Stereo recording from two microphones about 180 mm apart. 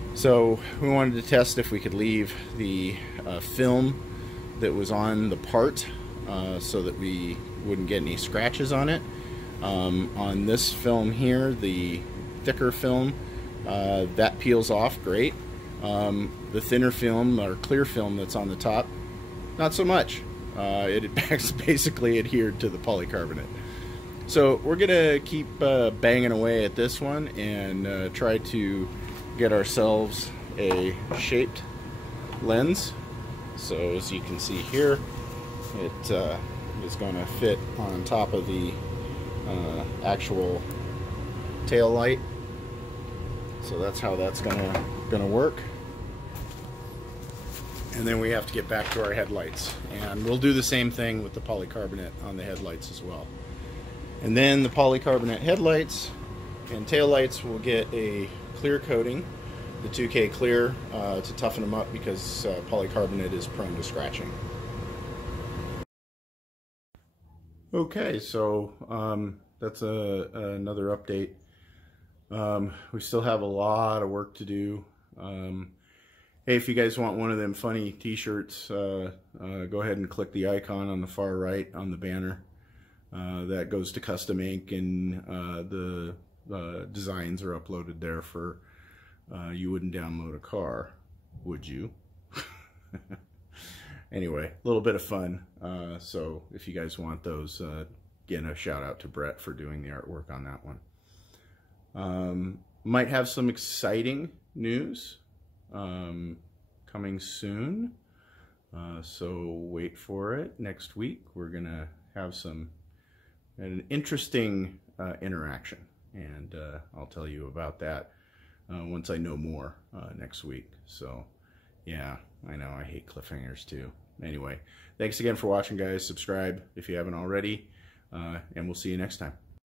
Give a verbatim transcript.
So we wanted to test if we could leave the uh, film that was on the part uh, so that we wouldn't get any scratches on it. Um, on this film here, the thicker film, uh, that peels off great. Um, the thinner film or clear film that's on the top, not so much. Uh, it basically adhered to the polycarbonate. So we're gonna keep uh, banging away at this one and uh, try to get ourselves a shaped lens. So as you can see here, it uh, is going to fit on top of the uh, actual tail light. So that's how that's gonna gonna work. And then we have to get back to our headlights, and we'll do the same thing with the polycarbonate on the headlights as well. And then the polycarbonate headlights and tail lights will get a clear coating, the two K clear, uh, to toughen them up because uh, polycarbonate is prone to scratching. Okay, so um, that's a, another update. Um, we still have a lot of work to do. Um, hey, if you guys want one of them funny t-shirts, uh, uh, go ahead and click the icon on the far right on the banner. Uh, that goes to Custom Ink, and uh, the uh, designs are uploaded there for uh, you wouldn't download a car, would you? Anyway, a little bit of fun. Uh, so if you guys want those, uh, again, a shout out to Brett for doing the artwork on that one. Um, might have some exciting news um, coming soon. Uh, so wait for it. Next week, we're gonna have some an interesting uh, interaction, and uh, I'll tell you about that uh, once I know more uh, next week. So yeah, I know I hate cliffhangers too. Anyway, thanks again for watching, guys. Subscribe if you haven't already, uh, and we'll see you next time.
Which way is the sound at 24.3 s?
Centre (ahead or behind).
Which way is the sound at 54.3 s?
5° right (ahead or behind).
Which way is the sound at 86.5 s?
5° right (ahead or behind).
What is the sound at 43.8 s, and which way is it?
Speech, 5° left (ahead or behind).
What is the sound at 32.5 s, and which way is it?
Speech, centre (ahead or behind).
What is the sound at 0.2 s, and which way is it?
Speech, centre (ahead or behind).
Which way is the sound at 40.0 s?
Centre (ahead or behind).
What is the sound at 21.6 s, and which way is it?
Speech, centre (ahead or behind).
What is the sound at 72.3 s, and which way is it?
Speech, 10° right (ahead or behind).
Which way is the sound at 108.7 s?
5° right (ahead or behind).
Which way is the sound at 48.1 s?
5° left (ahead or behind).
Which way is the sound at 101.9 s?
Centre (ahead or behind).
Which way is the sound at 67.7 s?
5° right (ahead or behind).